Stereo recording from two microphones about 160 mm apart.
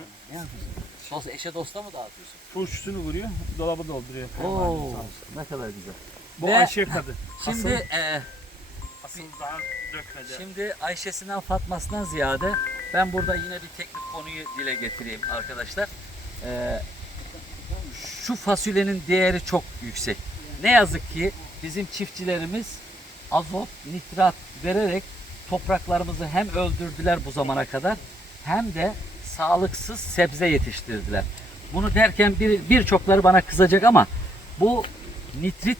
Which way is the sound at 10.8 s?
Centre (ahead or behind).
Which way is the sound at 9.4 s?
15° left (ahead or behind).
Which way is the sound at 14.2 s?
Centre (ahead or behind).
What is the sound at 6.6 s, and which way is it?
Speech, 15° left (ahead or behind).